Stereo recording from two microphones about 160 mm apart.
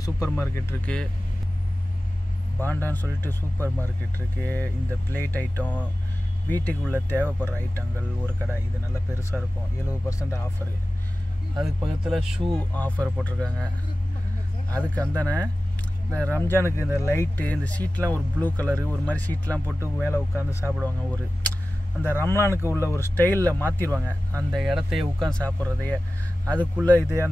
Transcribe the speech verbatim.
Super market இருக்குது, பாண்டான்னு சொல்லிட்டு super market இருக்குது. இந்த பிளேட் ஐட்டம், வீட்டுக்கு உள்ள தேவைப்படுற ஐட்டங்கள் ஒரு கடை, இது நல்லா பெருசாக இருக்கும். எழுபது பர்சன்ட் ஆஃபரு. அதுக்கு பக்கத்தில் ஷூ ஆஃபர் போட்டிருக்காங்க. அதுக்கு அந்தானே இந்த ரம்ஜானுக்கு இந்த லைட்டு, இந்த சீட்லாம் ஒரு ப்ளூ கலரு ஒரு மாதிரி சீட்லாம் போட்டு மேலே உட்காந்து சாப்பிடுவாங்க. ஒரு அந்த ரம்லானுக்கு உள்ள ஒரு ஸ்டைலில் மாற்றிடுவாங்க அந்த இடத்தையே உட்காந்து சாப்பிட்றதையே. அதுக்குள்ளே இது அந்த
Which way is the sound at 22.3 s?
15° left (ahead or behind).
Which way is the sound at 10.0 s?
20° left (ahead or behind).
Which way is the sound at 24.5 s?
Centre (ahead or behind).